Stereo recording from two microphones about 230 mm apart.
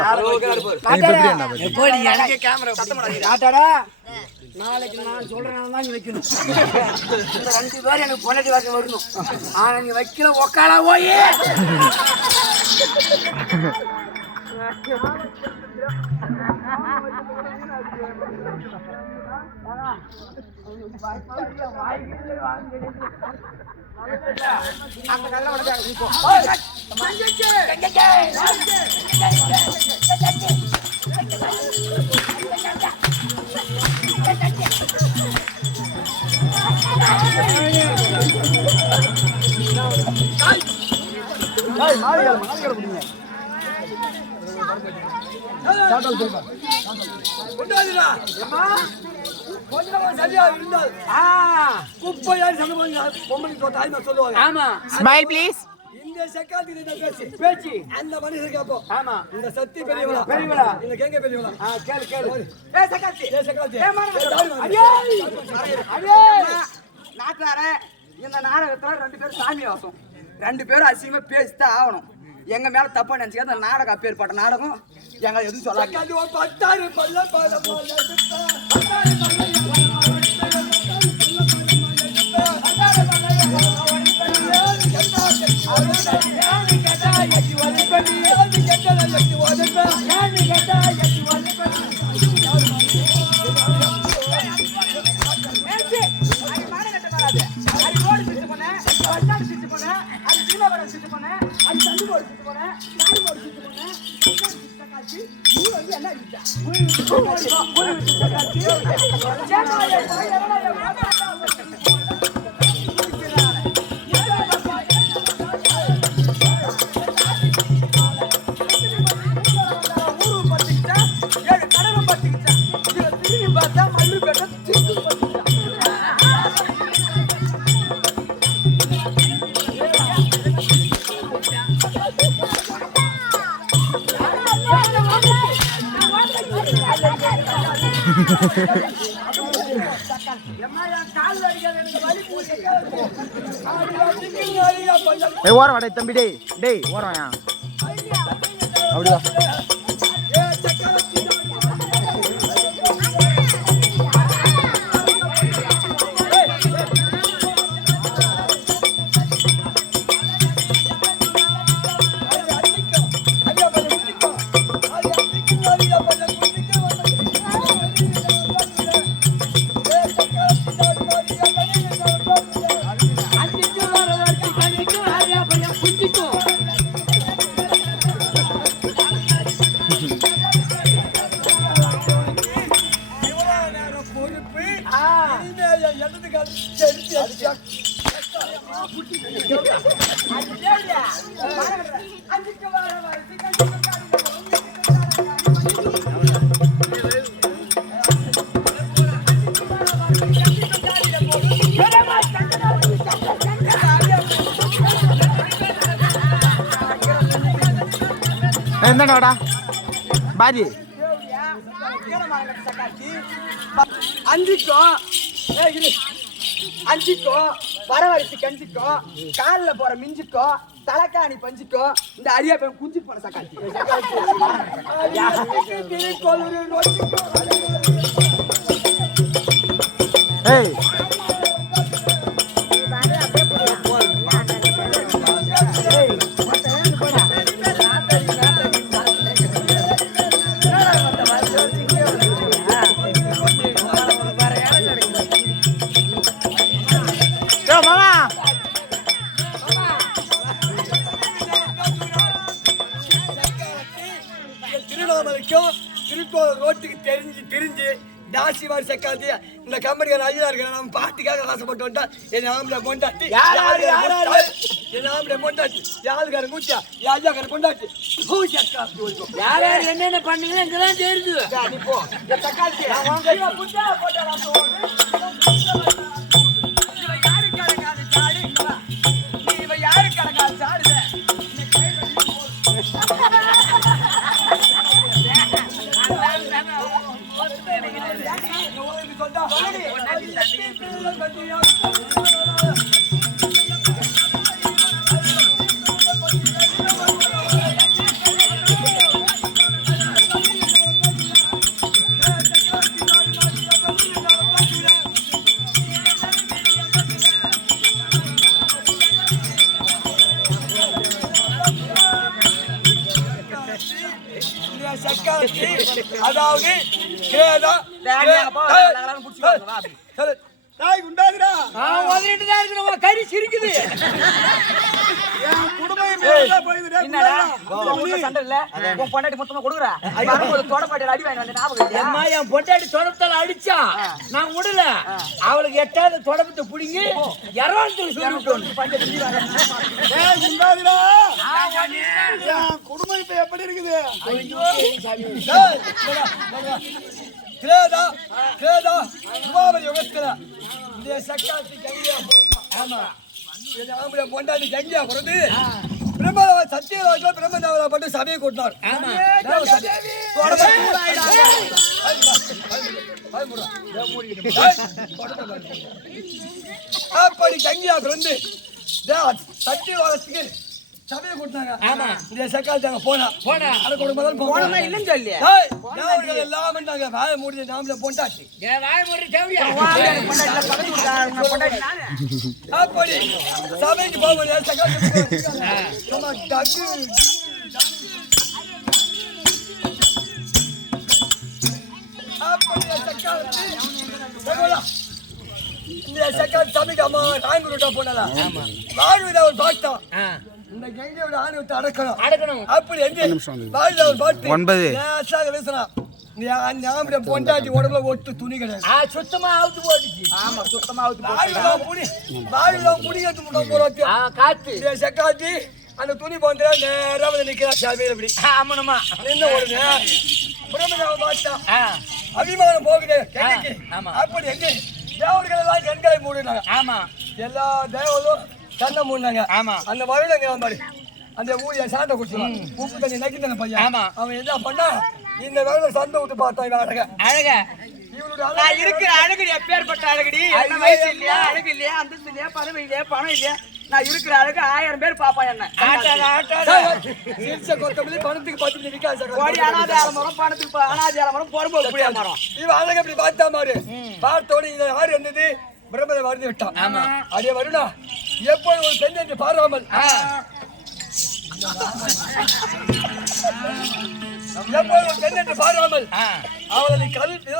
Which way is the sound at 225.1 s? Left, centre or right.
Left.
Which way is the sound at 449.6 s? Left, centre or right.
Centre.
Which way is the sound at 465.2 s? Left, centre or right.
Centre.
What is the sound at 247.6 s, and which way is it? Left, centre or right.
Wind chime, centre.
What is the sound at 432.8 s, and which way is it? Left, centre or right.
A man's voice, centre.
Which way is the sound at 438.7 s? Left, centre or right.
Centre.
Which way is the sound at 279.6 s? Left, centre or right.
Centre.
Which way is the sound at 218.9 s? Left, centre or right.
Left.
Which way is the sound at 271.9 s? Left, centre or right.
Centre.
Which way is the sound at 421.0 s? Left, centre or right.
Centre.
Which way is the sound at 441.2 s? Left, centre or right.
Centre.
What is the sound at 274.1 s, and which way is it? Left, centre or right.
A man's voice, centre.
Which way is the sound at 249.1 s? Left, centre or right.
Centre.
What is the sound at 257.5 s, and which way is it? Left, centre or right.
A man's voice, centre.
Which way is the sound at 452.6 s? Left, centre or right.
Centre.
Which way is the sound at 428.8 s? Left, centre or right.
Centre.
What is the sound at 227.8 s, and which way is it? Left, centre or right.
Music, left.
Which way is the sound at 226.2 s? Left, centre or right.
Left.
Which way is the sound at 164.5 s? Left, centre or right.
Centre.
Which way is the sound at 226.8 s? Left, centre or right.
Left.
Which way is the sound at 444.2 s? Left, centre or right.
Centre.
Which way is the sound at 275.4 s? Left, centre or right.
Centre.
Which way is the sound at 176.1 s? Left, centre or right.
Left.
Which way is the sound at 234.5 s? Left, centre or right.
Left.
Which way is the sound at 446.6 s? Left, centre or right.
Centre.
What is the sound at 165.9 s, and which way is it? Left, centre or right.
Music, left.